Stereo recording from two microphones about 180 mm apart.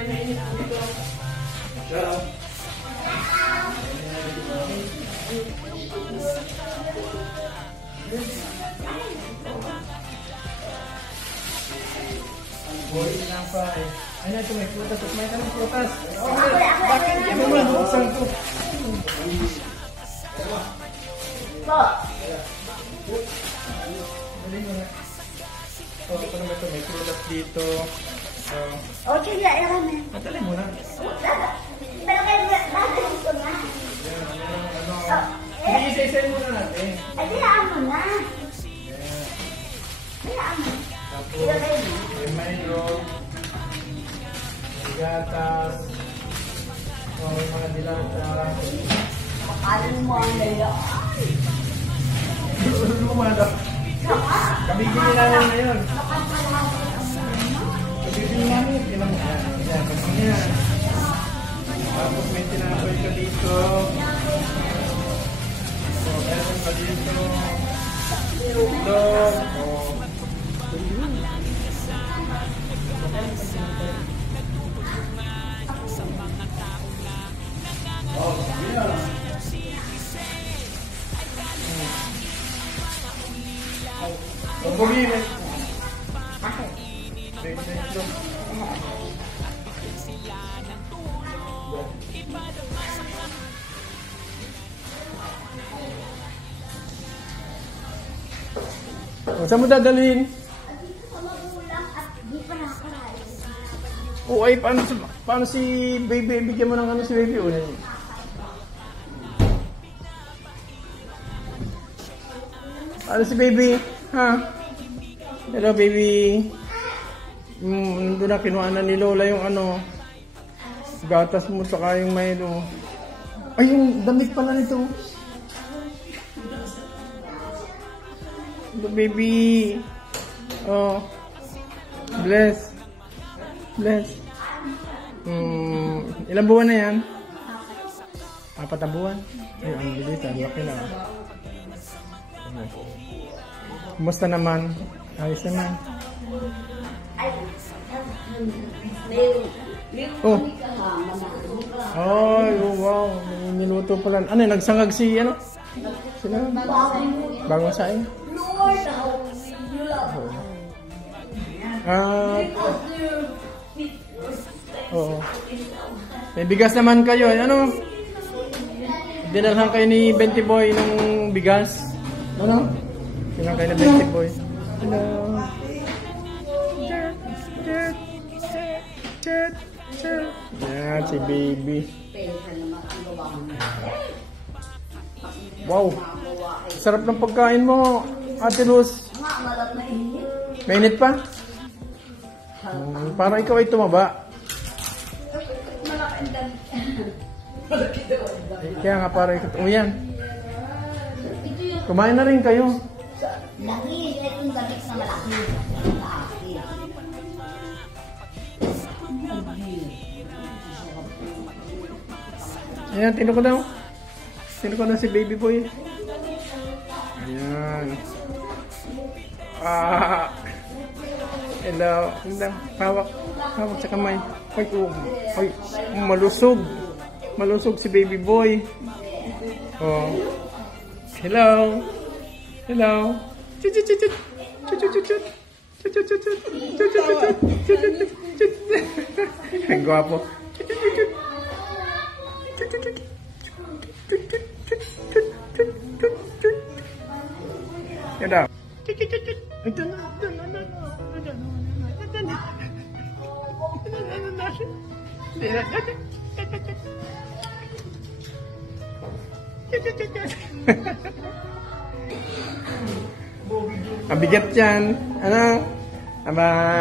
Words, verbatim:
Ciao. Boy, kenapa? Ano ito, may putas. May tanong putas. Bakit? Yan mo lang, buksan ko. Po. Dali mo na. O, ito naman ito, may putas dito. O, sige, ayaw na. Matali mo na. Pero kayo, bakit ito na? Yan, ano, ano. Isa-isa muna natin. Ay, dilaan mo na. Dilaan mo. Tapos, may mayro, may gatas, may mga dilata. Makalan mo ang lalaan. Ano mo mga kabibili namin ngayon. Kabibili namin. Ilang yan. Yan, kapag yan. Tapos may tinapay ka dito. So, meron ka dito. Dog. O. Oh, yeah. Ang bumili. Bakit? O, saan mo dadalhin? O, ay, paano, paano si baby? Bigyan mo ng ano si baby ulit. Ano si baby? Ha? Hello baby. Mm, nandun na kinuha na ni Lola yung ano gatas mo saka yung Milo. Ay, yung damit pala nito. Hello baby. Oh. Bless. Bless. Hmm, ilang buwan na yan? Apat na buwan? Ay, ang bilis. Ang laki na. Kumusta naman? Ayos naman. Oh. Ay, oh, wow. May niluto pala. Ano, nagsangag si, ano? Sino? Bagong saing? Ah. Oo. May bigas naman kayo. Ano? Dinalhan kayo ni Benty Boy ng bigas. Ano? Dinalhan kayo ni Benty Boy. Hello. Yan, si baby. Wow. Sarap ng pagkain mo, Ate Luz. Mainit pa? Hmm, parang ikaw ay tumaba. Kaya nga parang ikaw. O yan. Kumain na rin kayo. Laki, itong damit na malaki. Ayan, tino ko daw. Tino ko na si baby boy. Ayan. Ah. Hello. Hello. Hawak. Hawak sa kamay. Ay, oh. Ay, malusog. Malusog si baby boy. Oh. Hello. Hello. Chut chut chut chut. Chut chut chut chut. Chut chut chut chut. Chut chut chut chut. Chut chut chut chut. Ang gwapo. Chut chut chut chut. Ya dah. Ito na. Mabigat yan. Ano? Aba.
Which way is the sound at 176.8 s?
Centre (ahead or behind).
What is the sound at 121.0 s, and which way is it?
A man's voice, 10° left (ahead or behind).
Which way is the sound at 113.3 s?
15° left (ahead or behind).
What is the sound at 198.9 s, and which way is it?
A woman's voice, 10° left (ahead or behind).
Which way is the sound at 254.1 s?
Centre (ahead or behind).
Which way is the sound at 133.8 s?
Centre (ahead or behind).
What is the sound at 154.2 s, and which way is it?
Speech, centre (ahead or behind).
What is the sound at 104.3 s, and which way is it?
Music, centre (ahead or behind).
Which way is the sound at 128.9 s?
5° left (ahead or behind).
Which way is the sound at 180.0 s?
5° left (ahead or behind).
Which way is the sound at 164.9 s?
Centre (ahead or behind).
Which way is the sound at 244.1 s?
15° left (ahead or behind).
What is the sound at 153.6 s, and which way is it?
Speech, 25° left (ahead or behind).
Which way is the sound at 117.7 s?
10° left (ahead or behind).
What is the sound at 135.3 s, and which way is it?
Speech, centre (ahead or behind).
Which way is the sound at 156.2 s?
15° left (ahead or behind).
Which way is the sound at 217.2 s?
Centre (ahead or behind).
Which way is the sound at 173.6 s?
Centre (ahead or behind).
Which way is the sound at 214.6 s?
15° left (ahead or behind).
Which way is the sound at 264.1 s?
Centre (ahead or behind).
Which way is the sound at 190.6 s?
10° left (ahead or behind).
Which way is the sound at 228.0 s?
Centre (ahead or behind).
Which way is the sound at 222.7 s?
10° left (ahead or behind).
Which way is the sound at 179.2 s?
15° left (ahead or behind).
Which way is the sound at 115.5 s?
10° left (ahead or behind).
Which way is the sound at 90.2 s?
Centre (ahead or behind).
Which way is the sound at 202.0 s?
5° right (ahead or behind).